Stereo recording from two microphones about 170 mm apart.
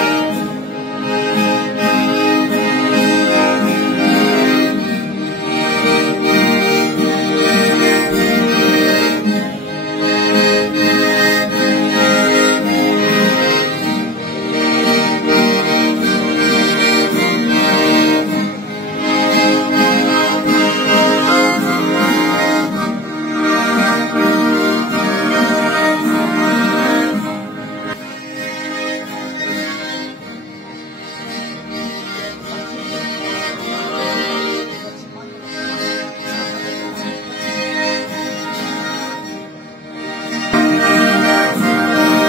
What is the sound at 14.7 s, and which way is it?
Music, 60° left (ahead or behind).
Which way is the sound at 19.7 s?
60° left (ahead or behind).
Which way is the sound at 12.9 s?
65° left (ahead or behind).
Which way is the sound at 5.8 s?
70° left (ahead or behind).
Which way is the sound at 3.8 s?
75° left (ahead or behind).